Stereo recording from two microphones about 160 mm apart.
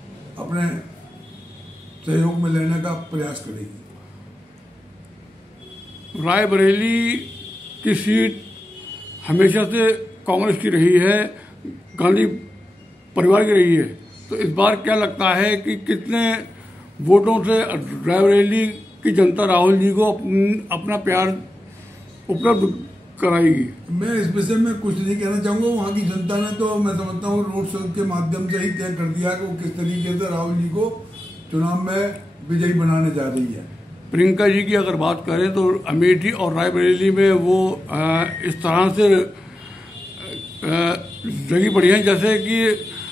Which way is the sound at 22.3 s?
15° right (ahead or behind).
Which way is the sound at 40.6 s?
5° right (ahead or behind).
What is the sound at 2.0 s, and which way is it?
A man's voice, 30° right (ahead or behind).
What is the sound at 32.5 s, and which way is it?
A man's voice, 30° right (ahead or behind).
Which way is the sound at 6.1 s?
10° right (ahead or behind).